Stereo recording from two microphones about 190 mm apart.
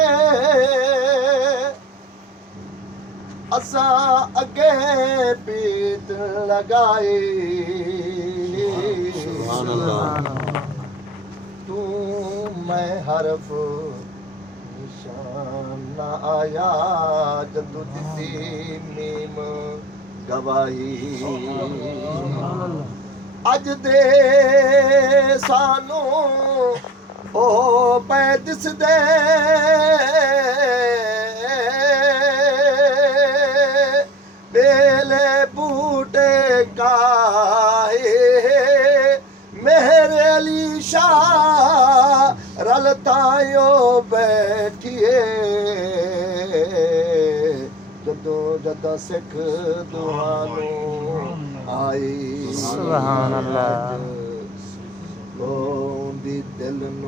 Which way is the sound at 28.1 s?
50° right (ahead or behind).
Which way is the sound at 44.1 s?
50° right (ahead or behind).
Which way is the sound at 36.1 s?
45° right (ahead or behind).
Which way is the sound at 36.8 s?
45° right (ahead or behind).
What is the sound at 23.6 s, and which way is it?
Music, 65° right (ahead or behind).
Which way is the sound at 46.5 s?
25° right (ahead or behind).